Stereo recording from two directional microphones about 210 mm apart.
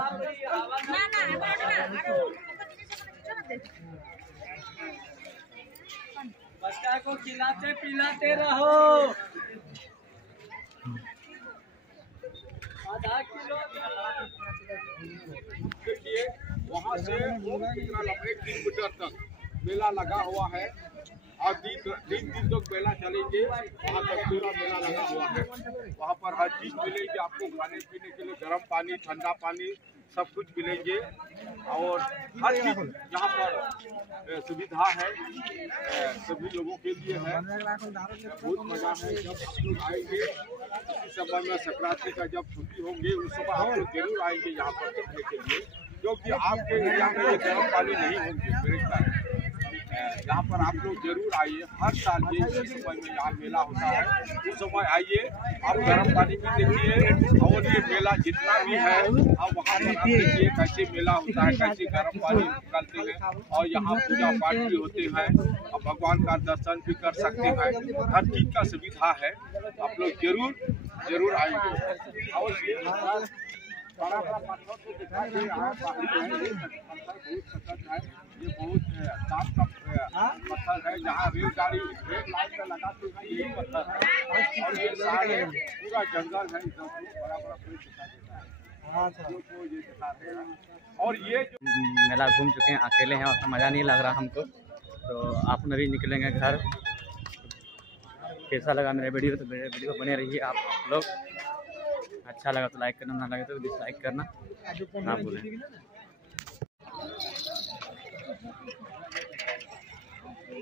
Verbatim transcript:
बच्चा को खिलाते पिलाते रहो। आधा किलो देखिए वहाँ से एक किलोमीटर तक मेला लगा हुआ है और दिन दिन दिन तक मेला चलेंगे। वहाँ तक पूरा मेला लगा हुआ है। वहाँ पर हर चीज मिलेगी आपको, खाने पीने के लिए गर्म पानी ठंडा पानी सब कुछ मिलेंगे और हर चीज यहाँ पर सुविधा है, सभी लोगों के लिए है। बहुत मजा है जब आप लोग आएंगे इस समय में, संक्रांति का जब छुट्टी होंगे उस समय आप लोग जरूर आएंगे यहाँ पर देखने के लिए, क्योंकि आपके एरिया में ये गर्म पानी नहीं होंगे मेरे ख्याल। यहाँ पर आप लोग जरूर आइए, हर साल ये इसी समय में यहाँ मेला होता है, उस समय आइए आप गर्म पानी भी देखिए और ये मेला जितना भी है आप वहाँ पर आप देखिए कैसे मेला होता है, कैसे गर्म पानी निकालते हैं और यहाँ पूजा पाठ भी होते हैं और भगवान का दर्शन भी कर सकते हैं। हर चीज का सुविधा है, आप लोग जरूर जरूर आएंगे। और बड़ा बड़ा पत्थर को दिखा दे रहा है, बहुत सतर्क है, ये बहुत साफ का पत्थर है। जहाँ रेलगाड़ी रेल लाइन में लगाते हैं यही पत्थर है और ये सारे पूरा जंगल है, इधर बड़ा बड़ा पेड़ दिखा देता है जो ये दिखा दे रहा है। और ये जो मेला घूम चुके हैं, अकेले हैं और मज़ा नहीं लग रहा हमको, तो आप में भी निकलेंगे घर। कैसा लगा मेरा वीडियो तो मेरे वीडियो बने रहिए आप लोग। अच्छा लगा तो लाइक करना, ना लगे तो डिसलाइक करना ना भूलें।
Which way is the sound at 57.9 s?
Centre (ahead or behind).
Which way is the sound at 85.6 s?
5° left (ahead or behind).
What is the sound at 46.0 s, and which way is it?
Speech, 10° right (ahead or behind).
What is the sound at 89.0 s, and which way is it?
Speech, 45° right (ahead or behind).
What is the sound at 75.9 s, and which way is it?
Speech, 45° right (ahead or behind).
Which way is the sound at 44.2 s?
10° right (ahead or behind).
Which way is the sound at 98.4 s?
15° left (ahead or behind).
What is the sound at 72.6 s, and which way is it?
Speech, 50° right (ahead or behind).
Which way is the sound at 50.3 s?
5° right (ahead or behind).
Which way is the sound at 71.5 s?
20° right (ahead or behind).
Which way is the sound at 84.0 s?
50° right (ahead or behind).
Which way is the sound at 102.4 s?
10° left (ahead or behind).